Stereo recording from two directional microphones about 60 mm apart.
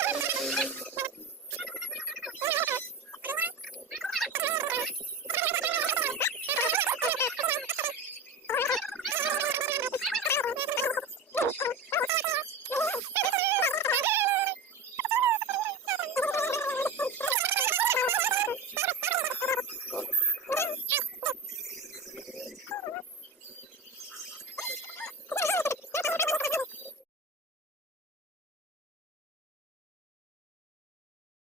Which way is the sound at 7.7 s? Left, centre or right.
Right.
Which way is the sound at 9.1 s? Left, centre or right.
Right.